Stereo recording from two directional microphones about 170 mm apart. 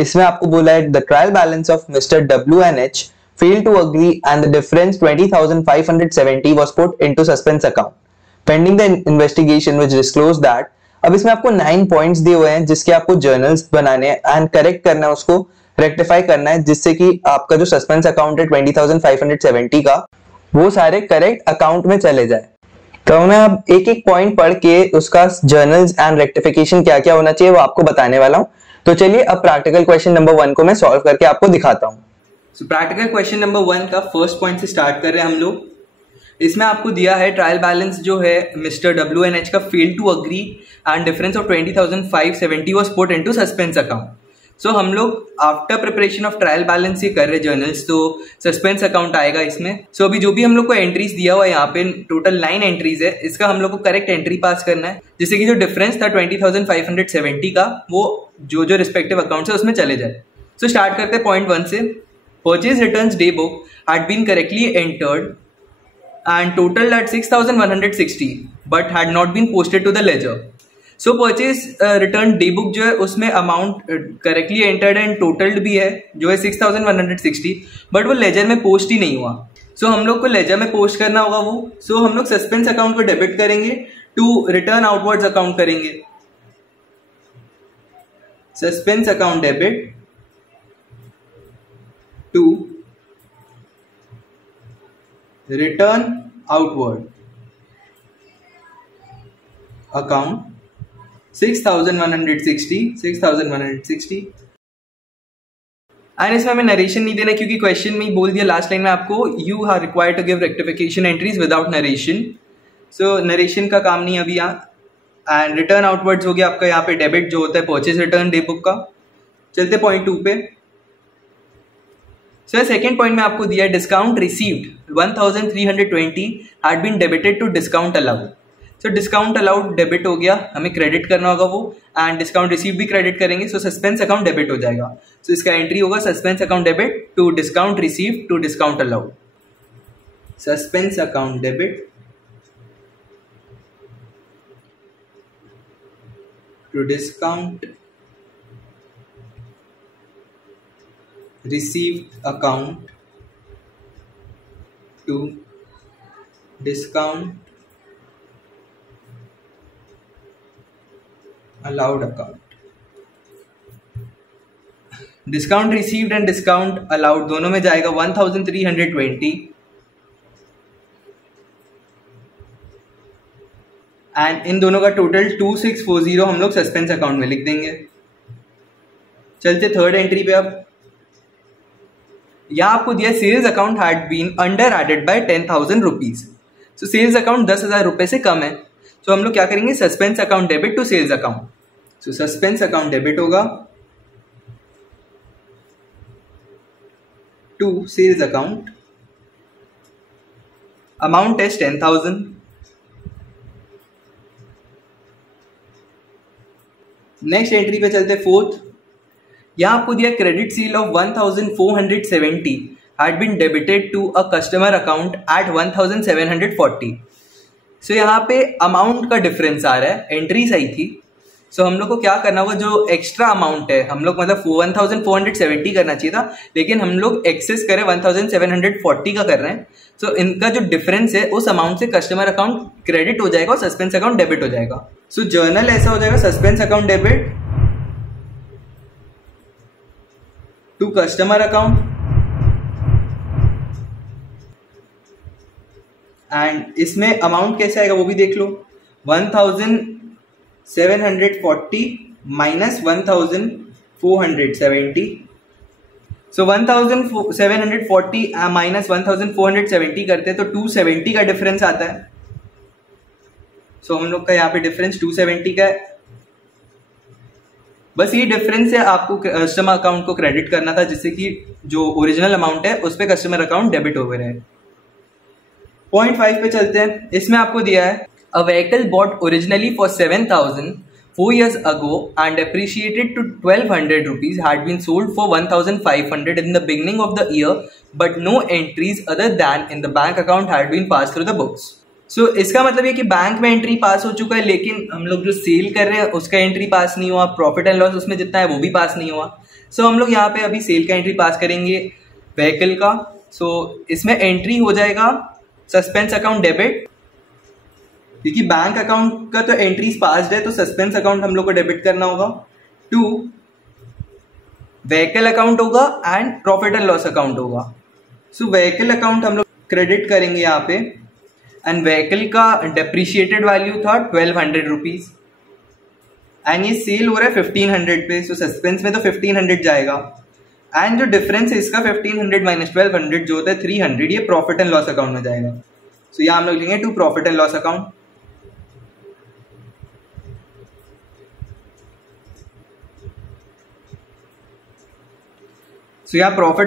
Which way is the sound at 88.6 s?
15° left (ahead or behind).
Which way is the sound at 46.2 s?
5° left (ahead or behind).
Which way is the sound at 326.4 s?
5° left (ahead or behind).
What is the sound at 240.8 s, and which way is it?
Speech, 15° left (ahead or behind).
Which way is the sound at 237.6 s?
5° left (ahead or behind).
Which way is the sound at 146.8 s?
20° left (ahead or behind).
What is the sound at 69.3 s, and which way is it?
A man's voice, centre (ahead or behind).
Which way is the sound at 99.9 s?
20° left (ahead or behind).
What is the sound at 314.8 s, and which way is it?
Speech, centre (ahead or behind).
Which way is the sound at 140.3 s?
20° left (ahead or behind).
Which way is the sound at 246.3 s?
15° left (ahead or behind).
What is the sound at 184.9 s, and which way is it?
Speech, 5° left (ahead or behind).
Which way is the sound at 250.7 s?
20° left (ahead or behind).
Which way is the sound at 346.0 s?
10° right (ahead or behind).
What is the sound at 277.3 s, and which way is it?
Speech, 5° left (ahead or behind).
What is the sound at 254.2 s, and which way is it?
Speech, 20° left (ahead or behind).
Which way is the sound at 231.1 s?
Centre (ahead or behind).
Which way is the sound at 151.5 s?
20° left (ahead or behind).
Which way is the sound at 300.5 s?
5° left (ahead or behind).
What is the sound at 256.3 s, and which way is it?
A man's voice, 10° left (ahead or behind).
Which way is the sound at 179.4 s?
15° left (ahead or behind).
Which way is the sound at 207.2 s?
20° left (ahead or behind).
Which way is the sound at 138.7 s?
Centre (ahead or behind).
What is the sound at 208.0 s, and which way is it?
Speech, 20° left (ahead or behind).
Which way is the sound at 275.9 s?
15° left (ahead or behind).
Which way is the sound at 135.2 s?
15° left (ahead or behind).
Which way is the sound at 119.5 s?
15° left (ahead or behind).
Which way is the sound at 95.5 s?
15° left (ahead or behind).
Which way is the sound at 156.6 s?
20° left (ahead or behind).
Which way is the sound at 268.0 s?
10° left (ahead or behind).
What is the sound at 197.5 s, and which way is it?
Speech, 15° left (ahead or behind).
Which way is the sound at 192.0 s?
20° left (ahead or behind).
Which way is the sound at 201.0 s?
5° left (ahead or behind).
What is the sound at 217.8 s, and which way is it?
A man's voice, 5° left (ahead or behind).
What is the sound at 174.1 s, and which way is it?
A man's voice, 10° left (ahead or behind).